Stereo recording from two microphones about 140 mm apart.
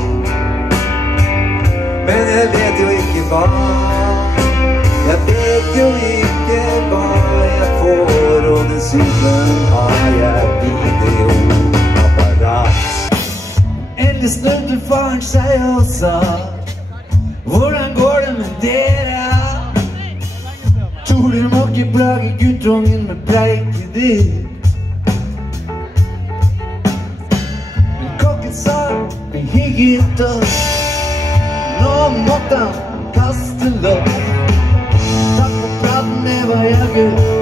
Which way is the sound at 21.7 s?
25° left (ahead or behind).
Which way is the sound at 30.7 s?
25° right (ahead or behind).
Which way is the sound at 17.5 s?
25° left (ahead or behind).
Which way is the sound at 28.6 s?
25° left (ahead or behind).